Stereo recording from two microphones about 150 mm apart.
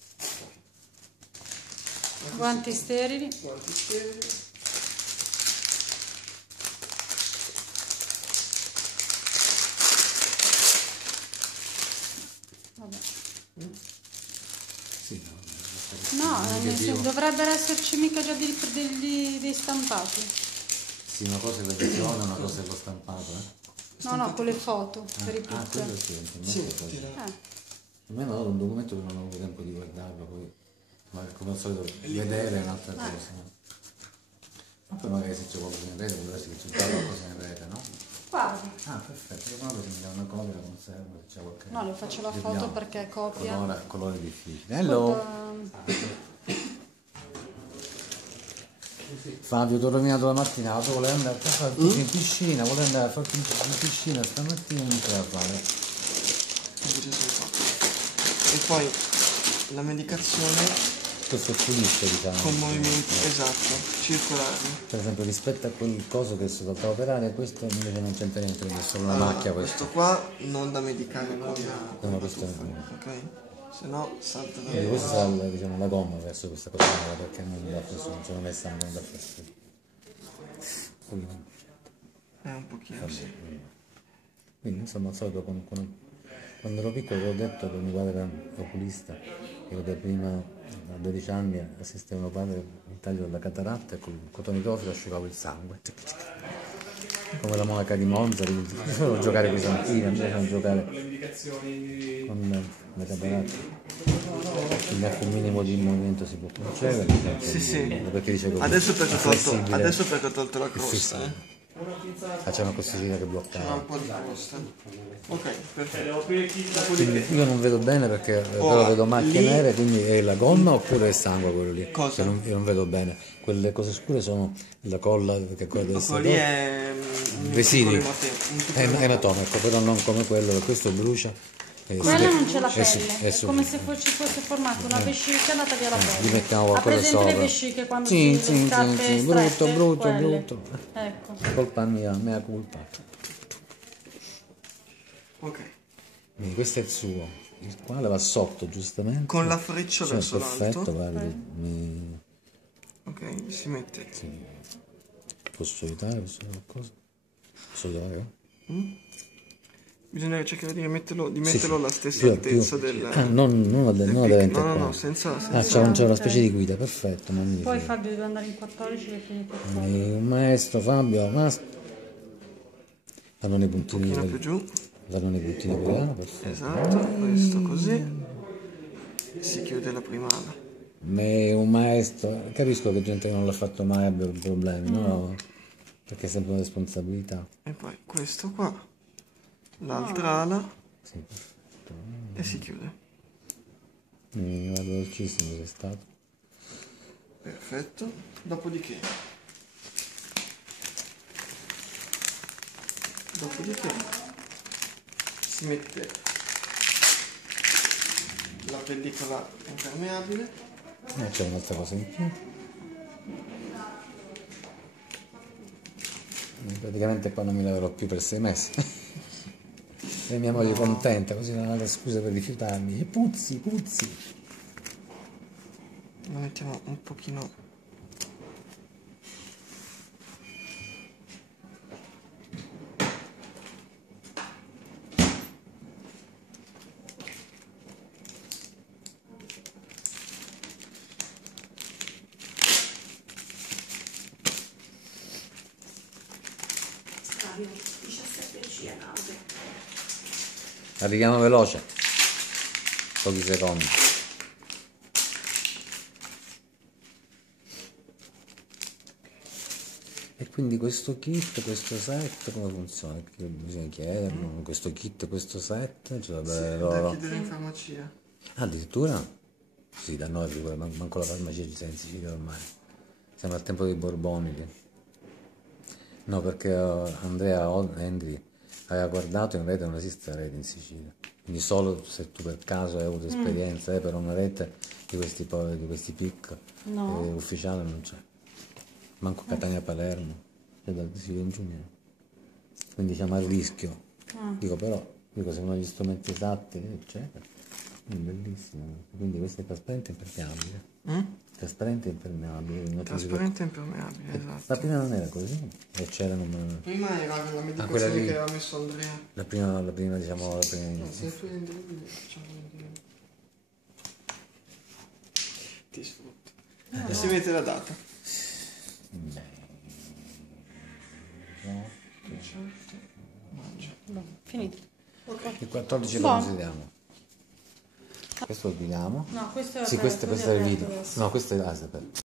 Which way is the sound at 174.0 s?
15° left (ahead or behind).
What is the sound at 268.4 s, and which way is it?
Speech, 35° left (ahead or behind).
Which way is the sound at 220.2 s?
35° left (ahead or behind).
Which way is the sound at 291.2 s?
35° left (ahead or behind).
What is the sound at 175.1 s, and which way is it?
Speech, 40° left (ahead or behind).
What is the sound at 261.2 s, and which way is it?
Speech, 35° left (ahead or behind).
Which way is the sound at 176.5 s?
10° left (ahead or behind).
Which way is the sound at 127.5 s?
60° left (ahead or behind).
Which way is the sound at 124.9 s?
55° left (ahead or behind).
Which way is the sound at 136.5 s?
40° left (ahead or behind).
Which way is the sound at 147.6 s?
45° left (ahead or behind).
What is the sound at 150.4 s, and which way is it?
Speech, 55° left (ahead or behind).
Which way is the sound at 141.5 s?
30° left (ahead or behind).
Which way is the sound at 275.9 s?
30° left (ahead or behind).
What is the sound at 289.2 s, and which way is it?
Speech, 35° left (ahead or behind).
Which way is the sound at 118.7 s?
30° left (ahead or behind).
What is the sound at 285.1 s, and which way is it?
Speech, 30° left (ahead or behind).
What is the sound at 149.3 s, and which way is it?
Speech, 20° left (ahead or behind).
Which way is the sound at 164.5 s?
15° left (ahead or behind).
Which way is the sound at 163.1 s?
50° left (ahead or behind).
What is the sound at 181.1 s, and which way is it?
Speech, 50° left (ahead or behind).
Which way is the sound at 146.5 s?
55° left (ahead or behind).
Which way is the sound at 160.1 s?
10° left (ahead or behind).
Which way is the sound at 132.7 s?
55° left (ahead or behind).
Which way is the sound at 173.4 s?
45° left (ahead or behind).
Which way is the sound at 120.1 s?
55° left (ahead or behind).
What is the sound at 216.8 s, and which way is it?
Speech, 30° left (ahead or behind).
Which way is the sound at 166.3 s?
50° left (ahead or behind).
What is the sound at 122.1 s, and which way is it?
A man's voice, 50° left (ahead or behind).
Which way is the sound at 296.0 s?
20° left (ahead or behind).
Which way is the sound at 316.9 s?
35° left (ahead or behind).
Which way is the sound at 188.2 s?
15° left (ahead or behind).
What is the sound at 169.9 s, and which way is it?
Speech, 50° left (ahead or behind).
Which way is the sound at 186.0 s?
40° left (ahead or behind).